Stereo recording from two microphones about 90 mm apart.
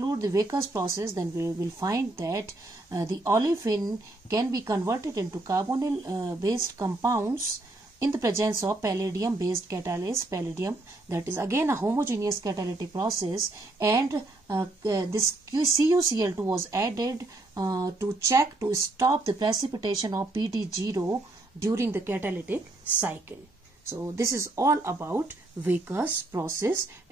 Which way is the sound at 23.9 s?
30° right (ahead or behind).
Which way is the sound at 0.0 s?
40° right (ahead or behind).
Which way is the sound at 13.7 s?
35° right (ahead or behind).